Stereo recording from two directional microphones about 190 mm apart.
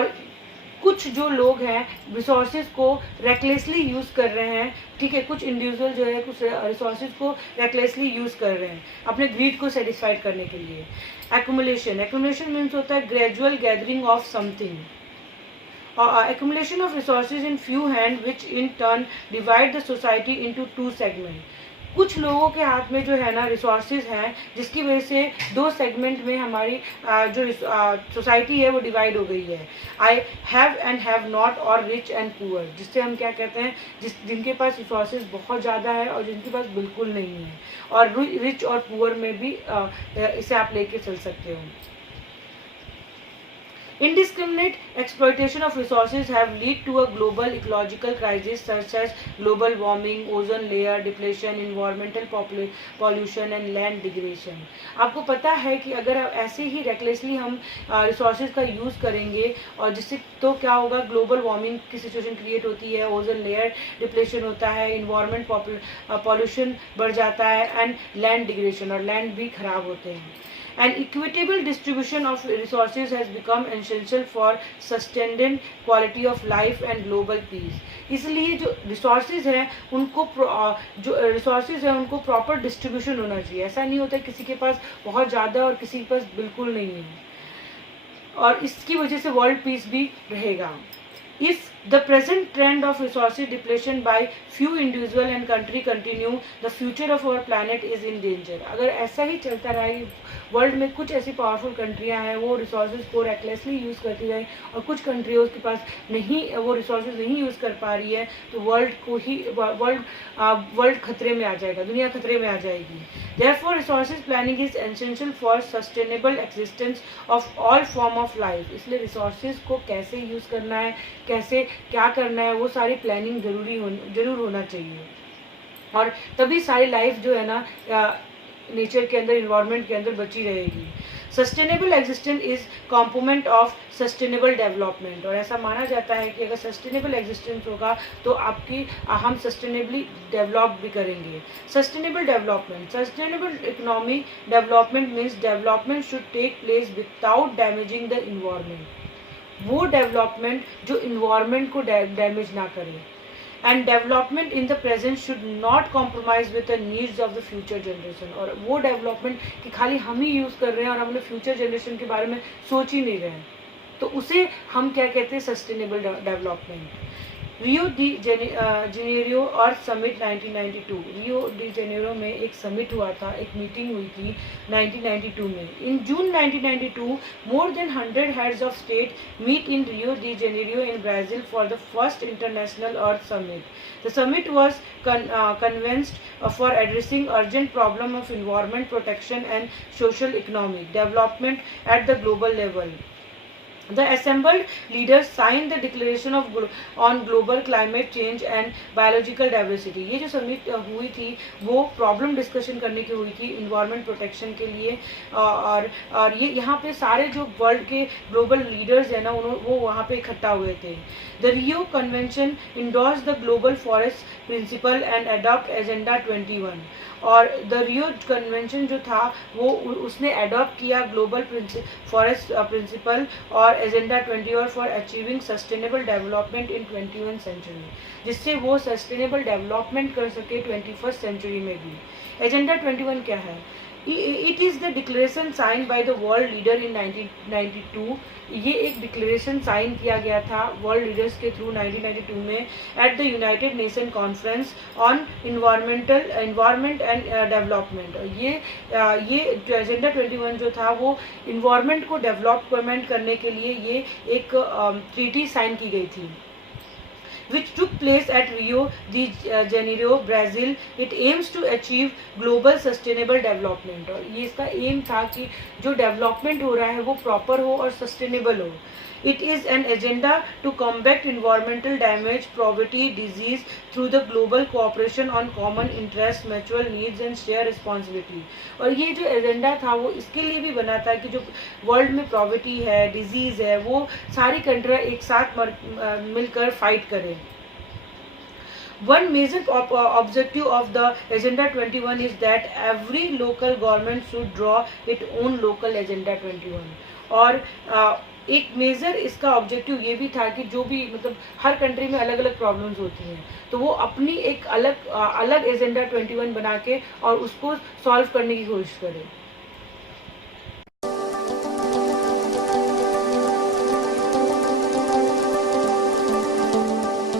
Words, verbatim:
कुछ जो लोग हैं रिसोर्सेज को रेकलेसली यूज़ कर रहे हैं, ठीक है, कुछ इंडिविजुअल जो है कुछ रिसोर्सेज को रेकलेसली यूज़ कर रहे हैं अपने ग्रीड को सेटिस्फाइड करने के लिए। एक्युमुलेशन, एक्युमुलेशन मीन्स होता है gradual gathering of something, accumulation of resources in few hand which in turn divide the society into two segment. कुछ लोगों के हाथ में जो है ना रिसोर्सेज हैं जिसकी वजह से दो सेगमेंट में हमारी आ, जो सोसाइटी है वो डिवाइड हो गई है। I have and have not और रिच एंड पुअर, जिससे हम क्या कहते हैं जिस जिनके पास रिसोर्सेज बहुत ज़्यादा है और जिनके पास बिल्कुल नहीं है, और रिच और पुअर में भी आ, इसे आप लेके चल सकते हो। Indiscriminate exploitation of resources have led to a global ecological crisis such as global warming, ozone layer depletion, environmental pollution and land degradation। आपको पता है कि अगर ऐसे ही recklessly हम resources का यूज़ करेंगे और जिससे तो क्या होगा, ग्लोबल वार्मिंग की सिचुएशन क्रिएट होती है, ओजोन लेयर डिप्लेशन होता है, इन्वायरमेंट पॉल्यूशन बढ़ जाता है एंड लैंड डिग्रेडेशन, और लैंड भी खराब होते हैं। An equitable distribution of resources has become essential for sustained quality of life and global peace। इसलिए जो resources हैं उनको जो resources हैं उनको proper distribution होना चाहिए। ऐसा नहीं होता किसी के पास बहुत ज़्यादा और किसी के पास बिल्कुल नहीं है, और इसकी वजह से world peace भी रहेगा। If the present trend of resources depletion by few individual and country continue, the future of our planet is in danger। अगर ऐसा ही चलता रहा, वर्ल्ड में कुछ ऐसी पावरफुल कंट्रियां हैं वो रिसोर्सेज को रेकलेसली यूज़ करती रहे और कुछ कंट्रियों के पास नहीं वो रिसोर्सेज नहीं यूज़ कर पा रही है, तो वर्ल्ड को ही वर्ल्ड वर्ल्ड खतरे में आ जाएगा, दुनिया खतरे में आ जाएगी। Therefore, resources planning is essential for sustainable existence of all form of life। इसलिए रिसोर्सेज को कैसे यूज़ करना है, कैसे क्या करना है, वो सारी प्लानिंग जरूरी हो जरूर होना चाहिए, और तभी सारी लाइफ जो है ना नेचर के अंदर, इन्वायरमेंट के अंदर बची रहेगी। Sustainable existence is component of sustainable development, और ऐसा माना जाता है कि अगर सस्टेनेबल एग्जिस्टेंस होगा तो आपकी हम सस्टेनेबली डेवलप भी करेंगे। Sustainable development, sustainable economy development means development should take place without damaging the environment, वो डेवलपमेंट जो इन्वायरमेंट को डैमेज ना करे, and development in the present should not compromise with the needs of the future generation, और वो development कि खाली हम ही यूज़ कर रहे हैं और हम अपने फ्यूचर जनरेशन के बारे में सोच ही नहीं रहे हैं, तो उसे हम क्या कहते हैं, sustainable development. Rio de Janeiro अर्थ summit nineteen ninety two. Rio de Janeiro में एक समिट हुआ था, एक मीटिंग हुई थी नाइनटीन नाइंटी टू में। इन June nineteen ninety two more than hundred heads of state meet in Rio de Janeiro in Brazil for the first international Earth Summit. The summit was con uh, convened uh, for addressing urgent problem of environment protection and social economic development at the global level. The assembled leaders signed the declaration of on global climate change and biological diversity. ये जो summit हुई थी वो problem discussion करने की हुई थी environment protection के लिए, और और ये यहाँ पे सारे जो वर्ल्ड के ग्लोबल लीडर्स हैं ना उन्होंने वो वहाँ पे इकट्ठा हुए थे। The Rio Convention endorsed the global forest principle and adopt agenda twenty one. और द रियो कन्वेंशन जो था वो उसने अडॉप्ट किया ग्लोबल फॉरेस्ट प्रिंसिपल और agenda twenty one for achieving sustainable development in twenty one century, जिससे वो sustainable development कर सके ट्वेंटी फर्स्ट सेंचुरी में भी। एजेंडा ट्वेंटी वन क्या है? It is the declaration signed by the world leader in nineteen ninety two. ये एक डिक्लेरेशन साइन किया गया था वर्ल्ड लीडर्स के थ्रू नाइनटीन नाइंटी टू में at the United nation conference on environmental environment and development. ये ये agenda twenty one जो था वो इन्वायरमेंट को डेवलपमेंट करने के लिए ये एक ट्रीटी साइन की गई थी, which took place at Rio de Janeiro, Brazil. It aims to achieve global sustainable development. और ये इसका एम था कि जो डेवलपमेंट हो रहा है वो प्रॉपर हो और सस्टेनेबल हो। It is an agenda to combat environmental damage, poverty, disease through the global cooperation on common interests, mutual needs and share responsibility. और ये जो एजेंडा था वो इसके लिए भी बना था कि जो वर्ल्ड में पॉवर्टी है, डिजीज़ है, वो सारी कंट्रियाँ एक साथ मिलकर फाइट करें। One major objective of the Agenda twenty one is that every local government should draw its own local Agenda twenty one. और uh, एक मेजर इसका ऑब्जेक्टिव ये भी था कि जो भी मतलब हर कंट्री में अलग अलग प्रॉब्लम्स होती हैं तो वो अपनी एक अलग अलग एजेंडा ट्वेंटी वन बना के और उसको सॉल्व करने की कोशिश करें।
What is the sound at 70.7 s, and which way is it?
Speech, 20° right (ahead or behind).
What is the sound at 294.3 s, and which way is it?
Speech, 20° right (ahead or behind).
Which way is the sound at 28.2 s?
20° right (ahead or behind).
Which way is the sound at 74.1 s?
20° right (ahead or behind).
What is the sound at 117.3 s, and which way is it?
A woman's voice, 20° right (ahead or behind).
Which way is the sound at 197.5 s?
20° right (ahead or behind).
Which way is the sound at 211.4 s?
20° right (ahead or behind).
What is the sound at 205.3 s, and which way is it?
A woman's voice, 20° right (ahead or behind).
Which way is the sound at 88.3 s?
20° right (ahead or behind).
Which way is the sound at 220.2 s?
20° right (ahead or behind).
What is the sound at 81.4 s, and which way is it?
Speech, 20° right (ahead or behind).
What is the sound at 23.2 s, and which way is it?
A woman's voice, 20° right (ahead or behind).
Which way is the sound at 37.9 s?
20° right (ahead or behind).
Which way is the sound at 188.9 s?
15° right (ahead or behind).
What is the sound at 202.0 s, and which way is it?
Speech, 15° right (ahead or behind).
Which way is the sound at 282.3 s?
15° right (ahead or behind).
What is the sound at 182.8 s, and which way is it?
A woman's voice, 20° right (ahead or behind).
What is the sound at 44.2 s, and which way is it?
Speech, 20° right (ahead or behind).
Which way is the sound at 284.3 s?
20° right (ahead or behind).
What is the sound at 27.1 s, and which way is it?
A woman's voice, 15° right (ahead or behind).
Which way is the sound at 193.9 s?
20° right (ahead or behind).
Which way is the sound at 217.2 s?
20° right (ahead or behind).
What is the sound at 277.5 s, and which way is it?
A woman's voice, 20° right (ahead or behind).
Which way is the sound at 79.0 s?
20° right (ahead or behind).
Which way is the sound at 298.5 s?
20° right (ahead or behind).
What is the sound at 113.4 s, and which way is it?
A woman's voice, 20° right (ahead or behind).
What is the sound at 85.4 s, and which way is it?
Speech, 20° right (ahead or behind).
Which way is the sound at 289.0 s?
20° right (ahead or behind).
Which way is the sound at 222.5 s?
20° right (ahead or behind).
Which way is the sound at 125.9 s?
20° right (ahead or behind).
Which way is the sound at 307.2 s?
15° right (ahead or behind).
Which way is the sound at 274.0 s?
20° right (ahead or behind).